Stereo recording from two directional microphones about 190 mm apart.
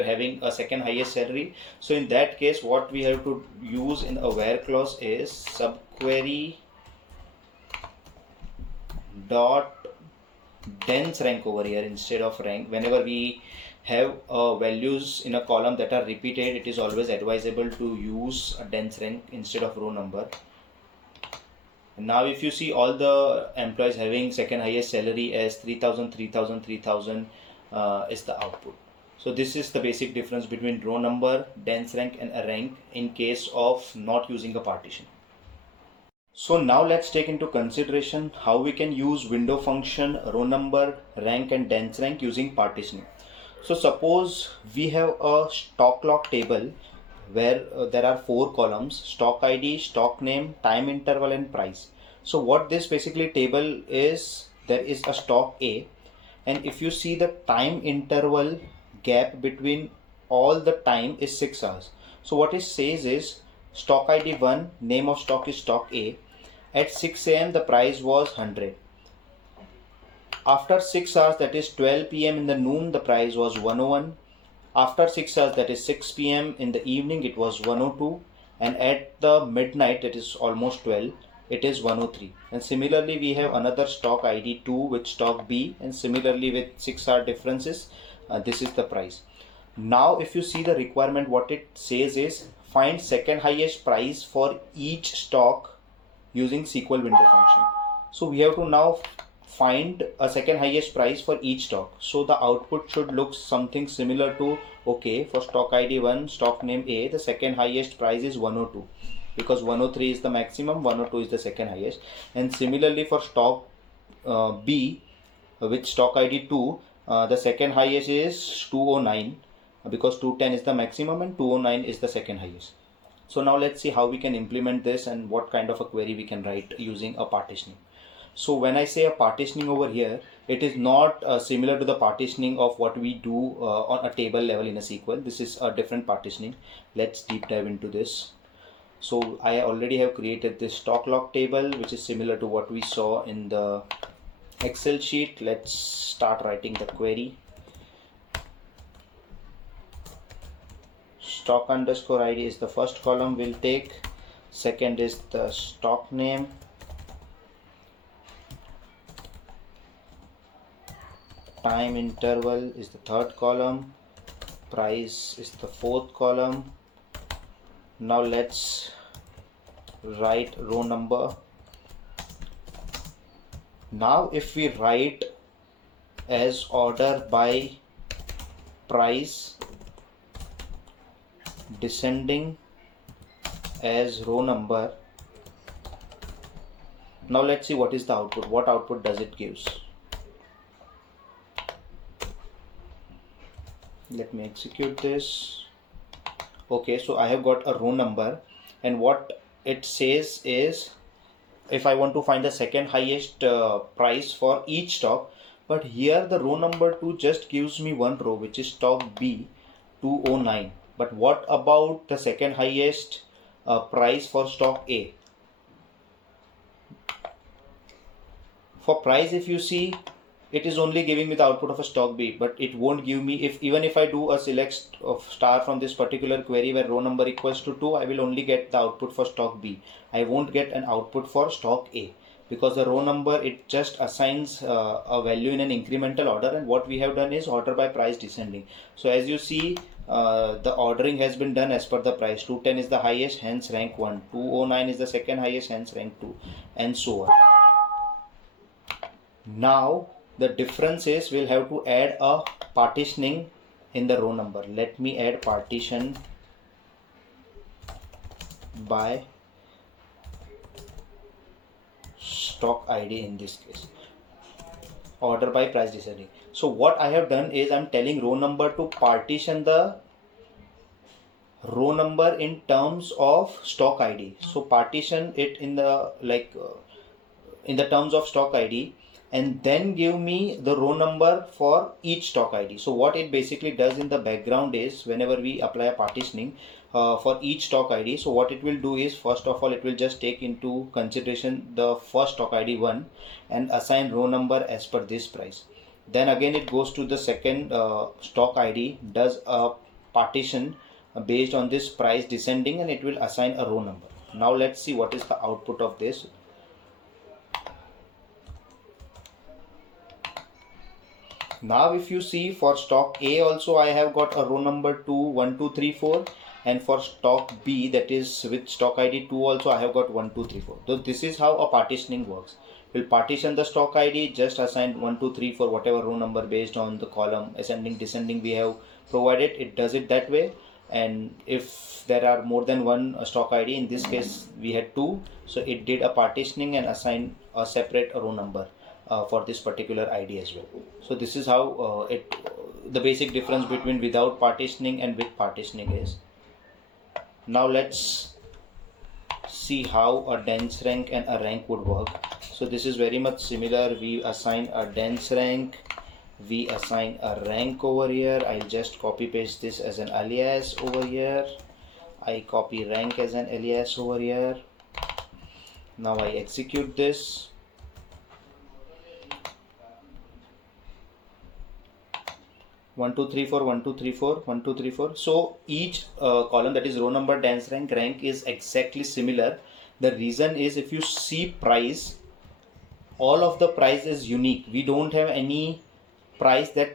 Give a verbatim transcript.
having a second highest salary. So in that case, what we have to use in a where clause is subquery dot dense rank over here instead of rank. Whenever we have uh, values in a column that are repeated, it is always advisable to use a dense rank instead of row number. And now if you see all the employees having second highest salary as three thousand, three thousand, three thousand uh, is the output. So this is the basic difference between row number, dense rank and a rank in case of not using a partition. So now let's take into consideration how we can use window function, row number, rank and dense rank using partitioning. So suppose we have a stock log table where uh, there are four columns: stock I D, stock name, time interval and price. So what this basically table is, there is a stock A, and if you see the time interval gap between all the time is six hours. So what it says is stock I D one, name of stock is stock A. At six A M the price was one hundred. After six hours, that is twelve P M in the noon, the price was one oh one. After six hours, that is six P M in the evening, it was one oh two. And at the midnight, that is almost twelve, it is one oh three. And similarly, we have another stock I D two with stock B, and similarly with six hour differences, uh, this is the price. Now if you see the requirement, what it says is find second highest price for each stock using S Q L window function. So we have to now find a second highest price for each stock. So the output should look something similar to, okay, for stock I D one, stock name A, the second highest price is one oh two, because one oh three is the maximum, one oh two is the second highest. And similarly for stock uh, B with stock I D two, uh, the second highest is two oh nine, because two ten is the maximum and two oh nine is the second highest. So now let's see how we can implement this and what kind of a query we can write using a partitioning. So when I say a partitioning over here, it is not uh, similar to the partitioning of what we do uh, on a table level in a S Q L. This is a different partitioning. Let's deep dive into this. So I already have created this stock log table, which is similar to what we saw in the Excel sheet. Let's start writing the query. Stock underscore I D is the first column we'll take. Second is the stock name. Time interval is the third column. Price is the fourth column. Now let's write row number. Now if we write as order by price, descending as row number, now let's see what is the output. What output does it gives? Let me execute this. Okay, so I have got a row number, and what it says is if I want to find the second highest uh, price for each stock. But here the row number two just gives me one row, which is stock B two oh nine. But what about the second highest uh, price for stock A? For price, if you see, it is only giving me the output of a stock B, but it won't give me, if even if I do a select of star from this particular query where row number equals to two, I will only get the output for stock B. I won't get an output for stock A, because the row number, it just assigns uh, a value in an incremental order, and what we have done is order by price descending. So as you see, uh, the ordering has been done as per the price. two ten is the highest, hence rank one. two oh nine is the second highest, hence rank two, and so on. Now the difference is we'll have to add a partitioning in the row number. Let me add partition by stock I D in this case, order by price descending. So what I have done is I'm telling row number to partition the row number in terms of stock I D. So partition it in the like uh, in the terms of stock I D, and then give me the row number for each stock I D. So what it basically does in the background is whenever we apply a partitioning uh, for each stock I D, so what it will do is, first of all, it will just take into consideration the first stock I D one and assign row number as per this price. Then again it goes to the second uh, stock I D, does a partition based on this price descending, and it will assign a row number. Now let's see what is the output of this. Now if you see, for stock A also I have got a row number two, one, two, three, four, and for stock B, that is with stock I D two, also I have got one, two, three, four. So this is how a partitioning works. We'll partition the stock I D, just assign one, two, three, four, whatever row number based on the column ascending, descending we have provided. It does it that way. And if there are more than one stock I D, in this case we had two, so it did a partitioning and assigned a separate row number Uh, for this particular I D as well. So this is how uh, it uh, the basic difference between without partitioning and with partitioning is. Now let's see how a dense rank and a rank would work. So this is very much similar. We assign a dense rank, we assign a rank over here. I'll just copy paste this as an alias over here. I copy rank as an alias over here. Now I execute this. one, two, three, four, one, two, three, four, one, two, three, four. So each uh, column, that is row number, dense rank, rank, is exactly similar. The reason is, if you see price, all of the price is unique. We don't have any price that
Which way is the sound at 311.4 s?
35° right (ahead or behind).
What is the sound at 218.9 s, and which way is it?
Speech, 30° right (ahead or behind).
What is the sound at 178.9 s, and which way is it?
Speech, 30° right (ahead or behind).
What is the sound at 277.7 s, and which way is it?
Speech, 35° right (ahead or behind).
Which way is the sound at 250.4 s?
35° right (ahead or behind).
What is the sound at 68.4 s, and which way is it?
Speech, 30° right (ahead or behind).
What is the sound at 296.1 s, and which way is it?
Speech, 35° right (ahead or behind).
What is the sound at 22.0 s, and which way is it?
Speech, 35° right (ahead or behind).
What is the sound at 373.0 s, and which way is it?
Speech, 30° right (ahead or behind).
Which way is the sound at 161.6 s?
30° right (ahead or behind).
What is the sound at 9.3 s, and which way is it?
Speech, 35° right (ahead or behind).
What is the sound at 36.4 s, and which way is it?
Speech, 30° right (ahead or behind).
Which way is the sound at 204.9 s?
30° right (ahead or behind).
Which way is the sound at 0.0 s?
40° right (ahead or behind).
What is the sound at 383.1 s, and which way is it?
Speech, 35° right (ahead or behind).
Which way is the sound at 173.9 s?
30° right (ahead or behind).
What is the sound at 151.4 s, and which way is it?
Speech, 30° right (ahead or behind).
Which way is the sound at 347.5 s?
35° right (ahead or behind).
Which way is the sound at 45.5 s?
30° right (ahead or behind).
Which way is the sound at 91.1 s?
30° right (ahead or behind).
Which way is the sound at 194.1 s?
30° right (ahead or behind).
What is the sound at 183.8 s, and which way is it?
Speech, 30° right (ahead or behind).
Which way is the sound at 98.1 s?
30° right (ahead or behind).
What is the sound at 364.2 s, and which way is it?
Speech, 30° right (ahead or behind).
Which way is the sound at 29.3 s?
35° right (ahead or behind).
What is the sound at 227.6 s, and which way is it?
Speech, 30° right (ahead or behind).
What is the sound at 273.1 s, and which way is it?
Speech, 30° right (ahead or behind).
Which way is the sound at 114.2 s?
30° right (ahead or behind).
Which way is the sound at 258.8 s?
35° right (ahead or behind).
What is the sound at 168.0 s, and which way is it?
Speech, 30° right (ahead or behind).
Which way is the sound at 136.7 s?
30° right (ahead or behind).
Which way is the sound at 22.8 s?
35° right (ahead or behind).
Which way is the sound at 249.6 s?
35° right (ahead or behind).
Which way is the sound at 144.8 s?
30° right (ahead or behind).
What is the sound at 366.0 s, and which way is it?
Speech, 35° right (ahead or behind).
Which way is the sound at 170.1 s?
30° right (ahead or behind).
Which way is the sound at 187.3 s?
25° right (ahead or behind).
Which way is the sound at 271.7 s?
30° right (ahead or behind).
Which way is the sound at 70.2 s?
30° right (ahead or behind).